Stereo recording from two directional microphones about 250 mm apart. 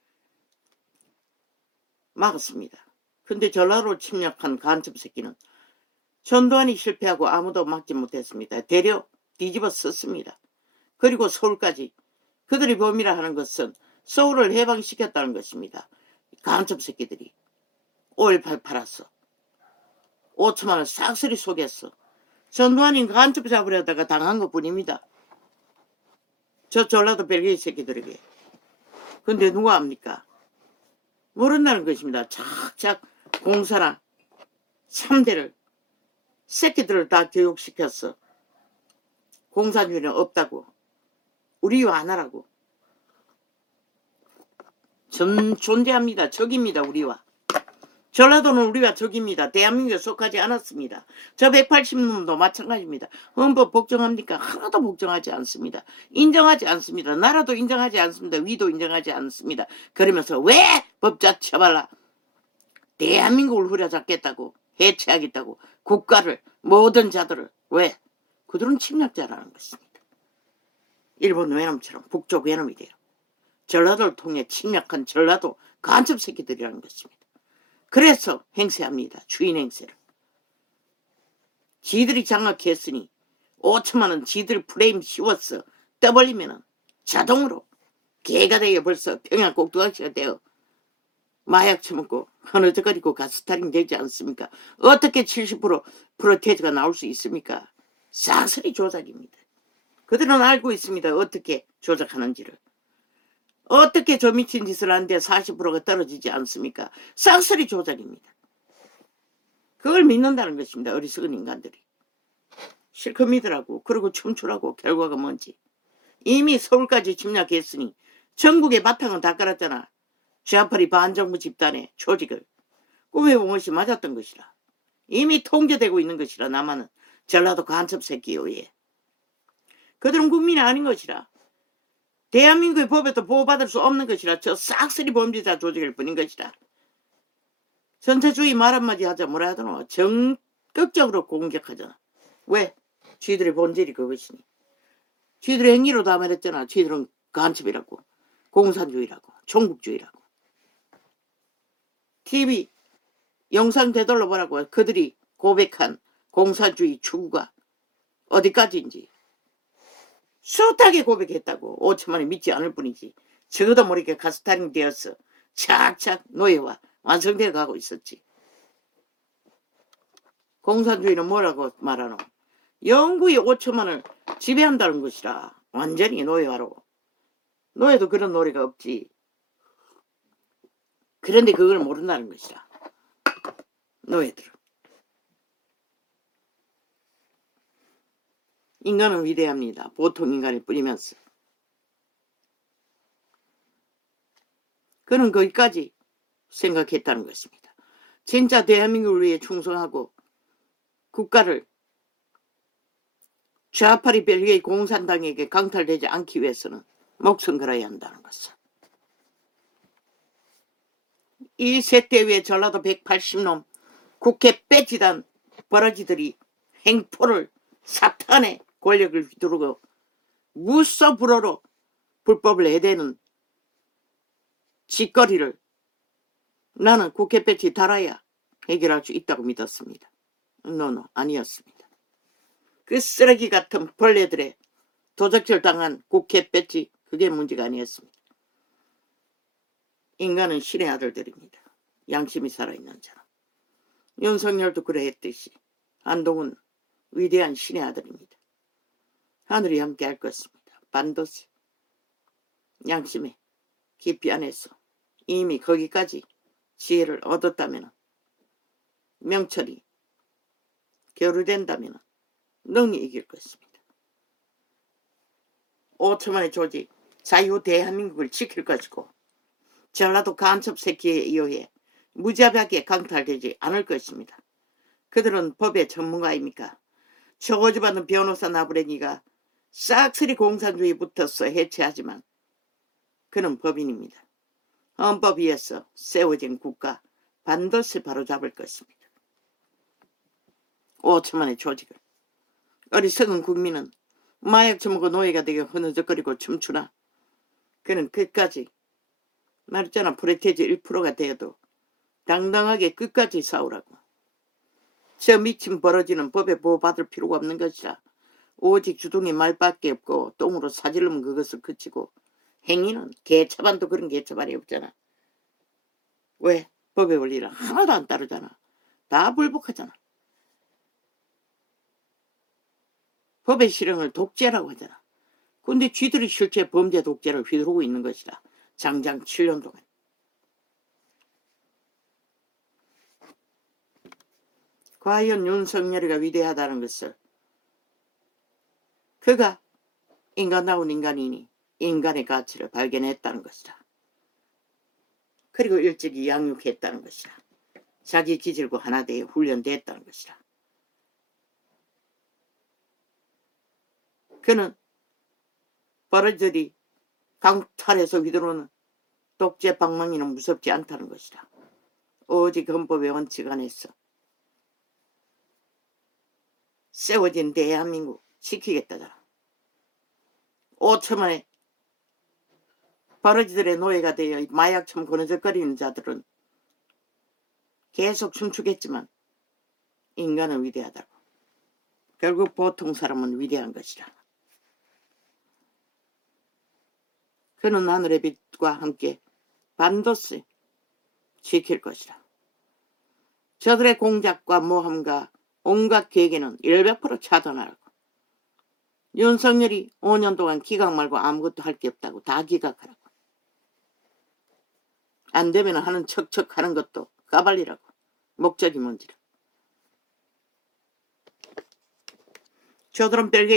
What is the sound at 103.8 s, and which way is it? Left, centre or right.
Speech, right.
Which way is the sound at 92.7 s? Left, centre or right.
Centre.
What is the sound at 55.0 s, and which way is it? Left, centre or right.
Speech, centre.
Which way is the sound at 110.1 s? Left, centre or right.
Right.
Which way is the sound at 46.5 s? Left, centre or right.
Right.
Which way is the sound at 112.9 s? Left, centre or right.
Right.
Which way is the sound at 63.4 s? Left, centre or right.
Centre.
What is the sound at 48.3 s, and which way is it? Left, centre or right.
Speech, right.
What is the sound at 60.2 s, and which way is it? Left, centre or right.
Speech, centre.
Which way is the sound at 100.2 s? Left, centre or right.
Right.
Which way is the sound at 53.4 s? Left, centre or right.
Right.